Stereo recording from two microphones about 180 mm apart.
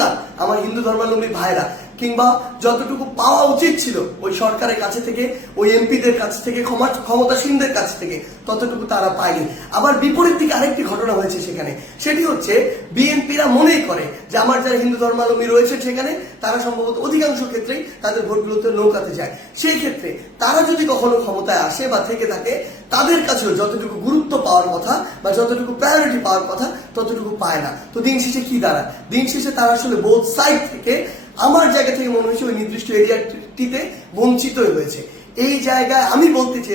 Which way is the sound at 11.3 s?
15° right (ahead or behind).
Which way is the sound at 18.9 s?
15° right (ahead or behind).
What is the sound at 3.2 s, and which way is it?
A man's voice, 15° right (ahead or behind).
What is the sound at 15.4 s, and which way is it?
A man's voice, 15° right (ahead or behind).